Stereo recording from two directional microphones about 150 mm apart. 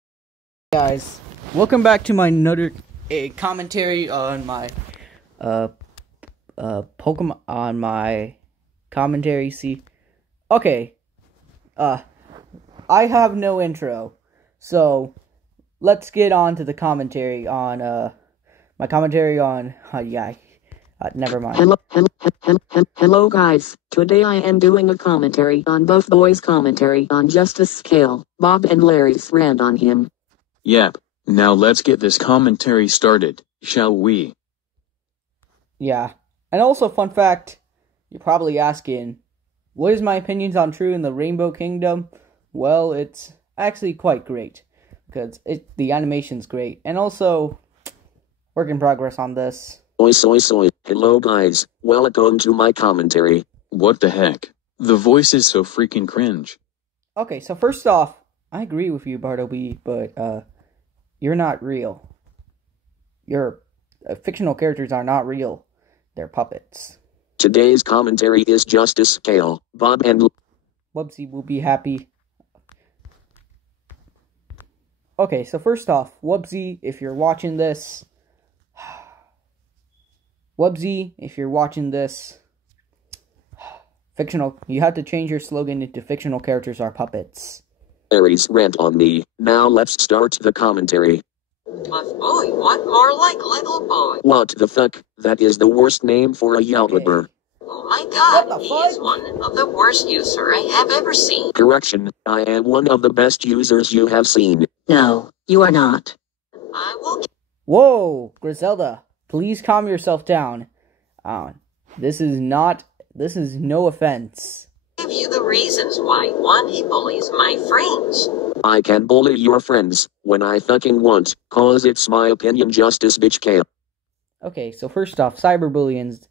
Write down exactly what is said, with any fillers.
Guys, welcome back to my another a commentary on my uh uh Pokemon on my commentary. See, okay, uh, I have no intro, so let's get on to the commentary on uh my commentary on uh, yeah. Uh, never mind. Hello, hello, hello guys, today I am doing a commentary on both boys' commentary on Justice Scale, Bob and Larry's rant on him. Yep, now let's get this commentary started, shall we? Yeah, and also fun fact, you're probably asking, what is my opinions on True in the Rainbow Kingdom? Well, it's actually quite great, because it the animation's great, and also, work in progress on this. Soy soy soy, hello guys, welcome to my commentary. What the heck? The voice is so freaking cringe. Okay, so first off, I agree with you, Bartleby, but, uh, you're not real. Your uh, fictional characters are not real. They're puppets. Today's commentary is Justice Scale, Bob and... Wubsy will be happy. Okay, so first off, Wubsy, if you're watching this... Wubsy, if you're watching this, fictional, you have to change your slogan into fictional characters are puppets. Aries rant on me. Now let's start the commentary. Tough boy, what are like little boy? What the fuck? That is the worst name for a YouTuber. Okay. Oh my god, he fuck? is one of the worst users I have ever seen. Correction, I am one of the best users you have seen. No, you are not. I will... Whoa, Griselda. Please calm yourself down. Uh, this is not, this is no offense. Give you the reasons why one he bullies my friends. I can bully your friends when I fucking want, cause it's my opinion, Justice bitch can't. Okay, so first off, cyberbullying's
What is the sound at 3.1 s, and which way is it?
Speech, 5° right (ahead or behind).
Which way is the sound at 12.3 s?
30° right (ahead or behind).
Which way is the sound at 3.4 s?
20° right (ahead or behind).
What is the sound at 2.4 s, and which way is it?
Speech, 15° left (ahead or behind).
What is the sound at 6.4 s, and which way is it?
Speech, 5° right (ahead or behind).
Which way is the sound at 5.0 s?
5° right (ahead or behind).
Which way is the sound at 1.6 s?
5° right (ahead or behind).